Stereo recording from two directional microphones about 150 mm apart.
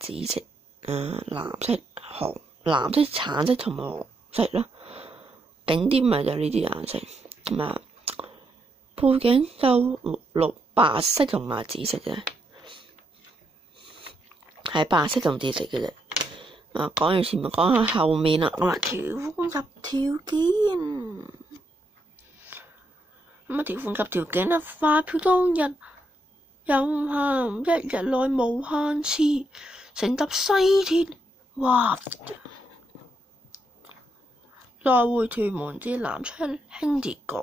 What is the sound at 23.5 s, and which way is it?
A woman's voice, 10° right (ahead or behind).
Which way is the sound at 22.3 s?
15° right (ahead or behind).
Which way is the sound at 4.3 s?
40° right (ahead or behind).